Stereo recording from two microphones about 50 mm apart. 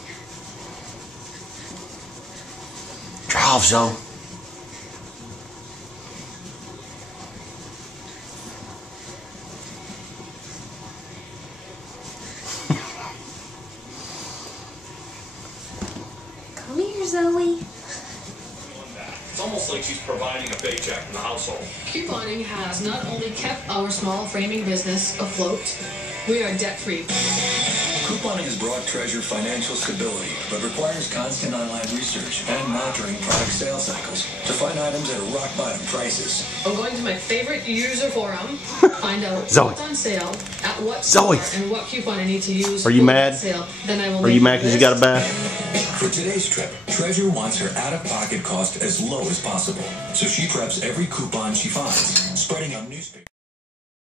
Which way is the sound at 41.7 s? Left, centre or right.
Centre.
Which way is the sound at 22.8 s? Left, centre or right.
Right.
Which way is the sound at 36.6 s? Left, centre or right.
Right.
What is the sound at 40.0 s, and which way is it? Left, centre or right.
Speech, centre.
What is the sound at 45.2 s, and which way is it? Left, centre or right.
Speech, centre.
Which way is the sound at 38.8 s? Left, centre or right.
Centre.